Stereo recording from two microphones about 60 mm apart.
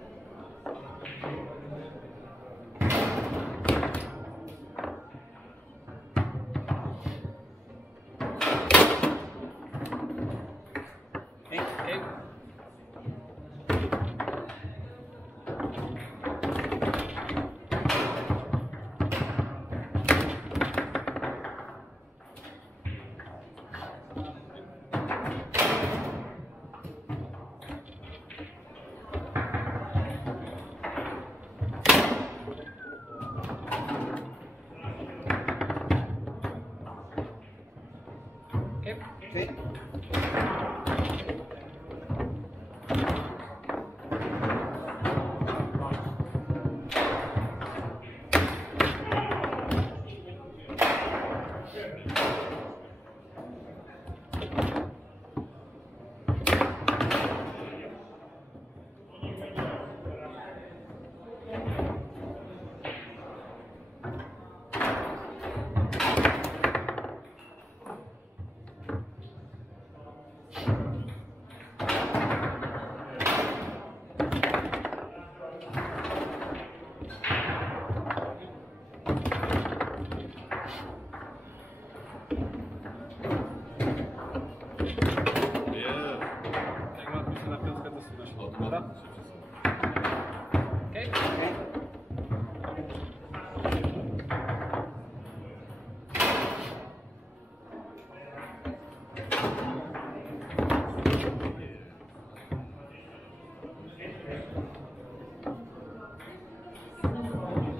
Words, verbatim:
Okay.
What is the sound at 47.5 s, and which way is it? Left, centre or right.
Thump, centre.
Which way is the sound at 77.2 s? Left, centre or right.
Centre.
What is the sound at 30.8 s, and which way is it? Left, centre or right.
Sliding door, centre.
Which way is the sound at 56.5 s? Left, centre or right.
Centre.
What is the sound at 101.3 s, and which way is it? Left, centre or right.
Door, centre.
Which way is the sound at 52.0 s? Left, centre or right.
Centre.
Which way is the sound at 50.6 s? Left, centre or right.
Centre.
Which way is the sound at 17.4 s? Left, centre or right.
Centre.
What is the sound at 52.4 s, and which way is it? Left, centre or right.
Door, centre.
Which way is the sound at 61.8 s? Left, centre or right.
Centre.